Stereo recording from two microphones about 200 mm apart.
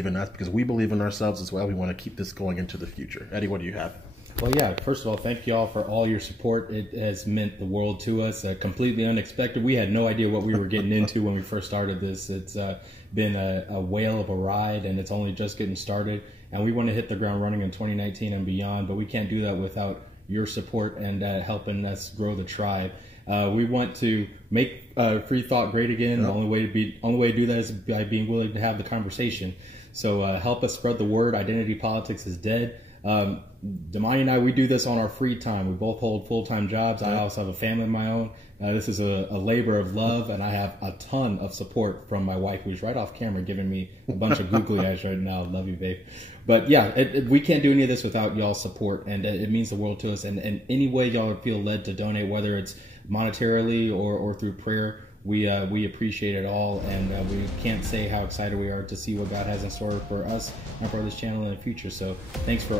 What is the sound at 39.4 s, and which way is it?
Speech, 35° right (ahead or behind).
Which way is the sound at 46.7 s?
35° right (ahead or behind).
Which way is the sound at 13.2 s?
30° right (ahead or behind).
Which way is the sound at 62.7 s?
40° right (ahead or behind).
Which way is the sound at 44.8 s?
30° right (ahead or behind).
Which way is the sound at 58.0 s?
35° right (ahead or behind).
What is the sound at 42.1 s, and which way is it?
Speech, 30° right (ahead or behind).